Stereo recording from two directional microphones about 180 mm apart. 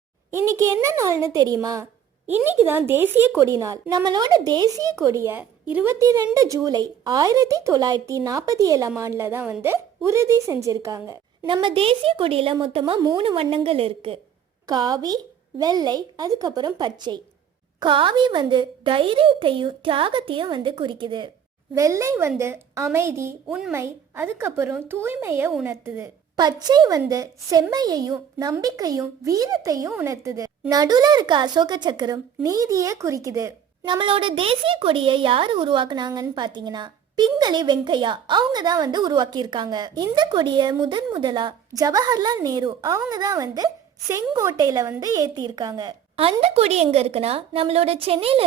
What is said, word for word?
இன்னைக்கு என்ன நாள்னு தெரியுமா? இன்னைக்கு தான் தேசிய கொடி நாள். நம்மளோட தேசிய கொடிய இருபத்தி ரெண்டு ஜூலை ஆயிரத்தி தொள்ளாயிரத்தி நாற்பத்தி ஏழாம் ஆண்டுல தான் வந்து உறுதி செஞ்சிருக்காங்க. நம்ம தேசிய கொடியில மொத்தமா மூணு வண்ணங்கள் இருக்கு. காவி, வெள்ளை, அதுக்கப்புறம் பச்சை. காவி வந்து தைரியத்தையும் தியாகத்தையும் வந்து குறிக்குது. வெள்ளை வந்து அமைதி, உண்மை, அதுக்கப்புறம் தூய்மையை உணர்த்துது. பச்சை வந்து செம்மையையும் நம்பிக்கையும் வீரத்தையும் உணர்த்துது. நடுவுல இருக்க அசோக சக்கரம் நீதியை குறிக்குது. நம்மளோட தேசிய கொடியை யாரு உருவாக்குனாங்கன்னு பாத்தீங்கன்னா பிங்களி வெங்கையா அவங்க தான் வந்து உருவாக்கியிருக்காங்க. இந்த கொடியை முதன் முதலா ஜவஹர்லால் நேரு அவங்க தான் வந்து செங்கோட்டையில வந்து ஏத்திருக்காங்க. அந்த கொடி எங்க இருக்குன்னா நம்மளோட சென்னையில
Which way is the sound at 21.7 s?
15° right (ahead or behind).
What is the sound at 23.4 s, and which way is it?
Speech, 5° right (ahead or behind).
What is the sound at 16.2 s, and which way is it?
A woman's voice, 20° right (ahead or behind).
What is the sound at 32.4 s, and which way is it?
A woman's voice, 20° right (ahead or behind).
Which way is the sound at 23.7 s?
15° right (ahead or behind).